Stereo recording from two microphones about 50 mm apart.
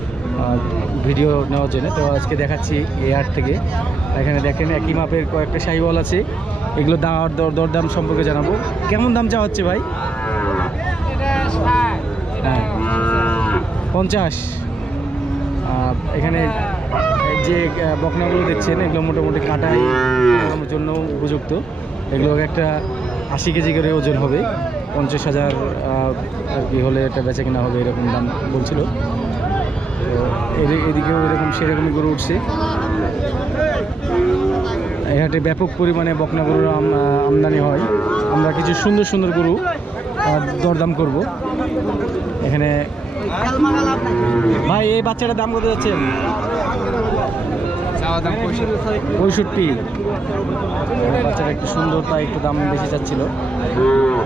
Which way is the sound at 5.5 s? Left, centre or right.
Left.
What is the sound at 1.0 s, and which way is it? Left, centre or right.
Speech, left.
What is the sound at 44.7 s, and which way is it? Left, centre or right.
Speech, left.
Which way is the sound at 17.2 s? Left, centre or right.
Left.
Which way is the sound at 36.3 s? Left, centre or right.
Left.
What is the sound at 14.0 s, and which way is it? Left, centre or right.
Speech, left.